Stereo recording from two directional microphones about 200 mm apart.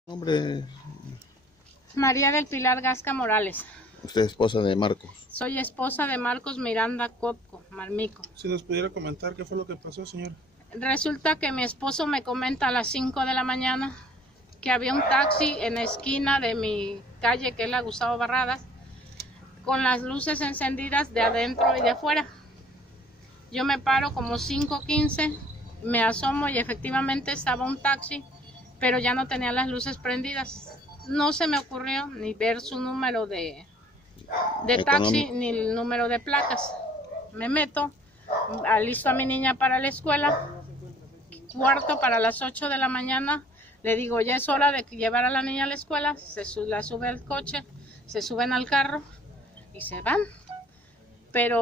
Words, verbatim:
Nombre. María del Pilar Gasca Morales. ¿Usted es esposa de Marcos? Soy esposa de Marcos Miranda Copco, Marmico. Si nos pudiera comentar qué fue lo que pasó, señora. Resulta que mi esposo me comenta a las cinco de la mañana que había un taxi en la esquina de mi calle, que es la Gustavo Barradas, con las luces encendidas de adentro y de afuera. Yo me paro como cinco quince, me asomo y efectivamente estaba un taxi, pero ya no tenía las luces prendidas. No se me ocurrió ni ver su número de, de taxi ni el número de placas. Me meto, alisto a mi niña para la escuela, cuarto para las ocho de la mañana, le digo ya es hora de llevar a la niña a la escuela, se la sube al coche, se suben al carro y se van. Pero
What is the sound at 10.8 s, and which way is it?
Speech, 5° left (ahead or behind).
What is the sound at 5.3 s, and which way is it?
A woman's voice, 10° left (ahead or behind).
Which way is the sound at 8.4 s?
55° right (ahead or behind).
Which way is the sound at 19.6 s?
5° left (ahead or behind).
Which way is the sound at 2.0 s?
15° left (ahead or behind).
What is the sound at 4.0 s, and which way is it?
Speech, 20° left (ahead or behind).